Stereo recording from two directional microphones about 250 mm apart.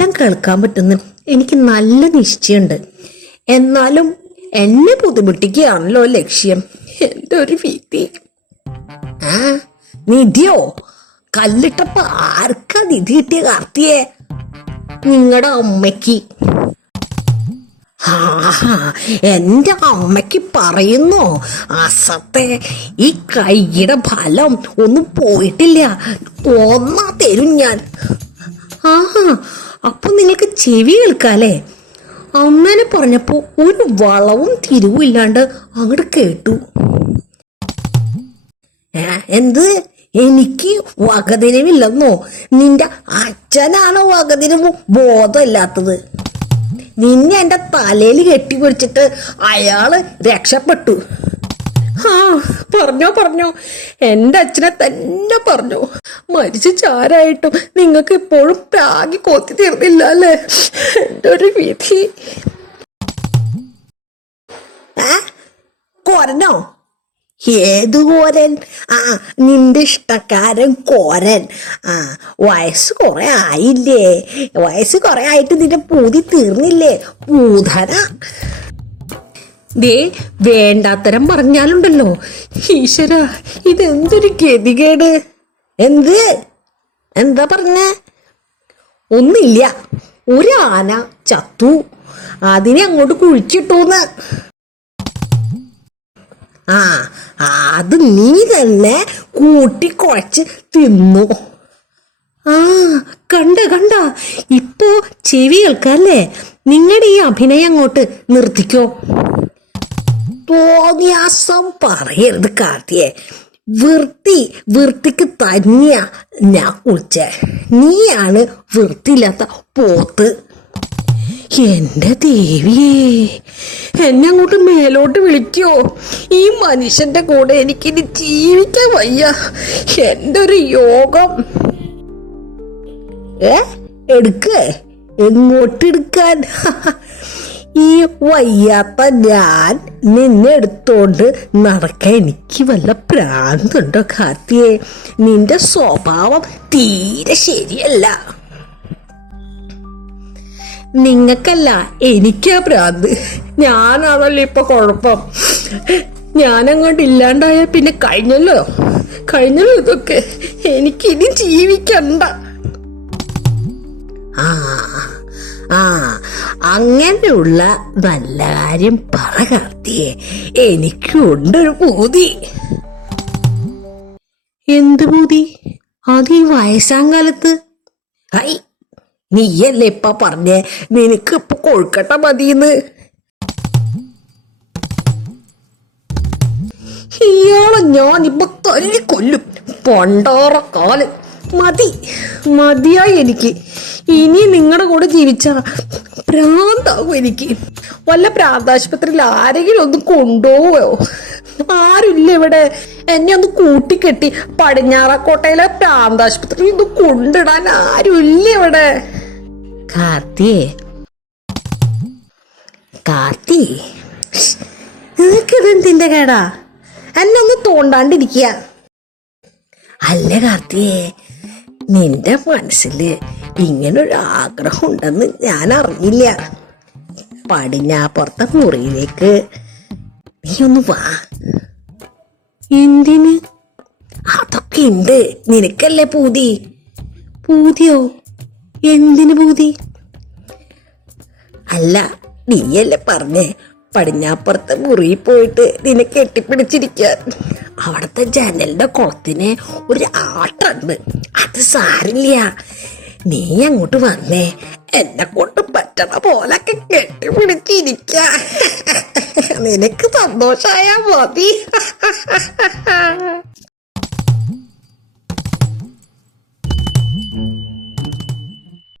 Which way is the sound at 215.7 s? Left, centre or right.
Left.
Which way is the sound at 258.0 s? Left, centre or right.
Left.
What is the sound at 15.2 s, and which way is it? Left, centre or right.
A woman's voice, left.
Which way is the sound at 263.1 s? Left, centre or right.
Left.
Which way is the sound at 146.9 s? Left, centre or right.
Left.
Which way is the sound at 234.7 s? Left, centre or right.
Left.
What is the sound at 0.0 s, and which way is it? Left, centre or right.
A woman's voice, left.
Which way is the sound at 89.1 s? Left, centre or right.
Left.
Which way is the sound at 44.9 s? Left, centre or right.
Left.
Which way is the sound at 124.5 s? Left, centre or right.
Left.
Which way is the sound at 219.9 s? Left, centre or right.
Left.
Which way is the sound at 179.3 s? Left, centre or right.
Left.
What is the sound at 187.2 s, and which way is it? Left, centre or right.
Speech, left.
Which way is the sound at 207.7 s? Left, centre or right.
Left.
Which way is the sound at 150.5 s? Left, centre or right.
Left.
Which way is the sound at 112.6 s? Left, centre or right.
Left.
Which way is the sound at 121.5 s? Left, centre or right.
Left.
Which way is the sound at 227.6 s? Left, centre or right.
Left.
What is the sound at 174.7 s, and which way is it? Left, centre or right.
Speech, left.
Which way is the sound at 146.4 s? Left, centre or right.
Left.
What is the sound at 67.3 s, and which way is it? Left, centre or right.
A woman's voice, left.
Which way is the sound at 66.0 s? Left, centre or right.
Left.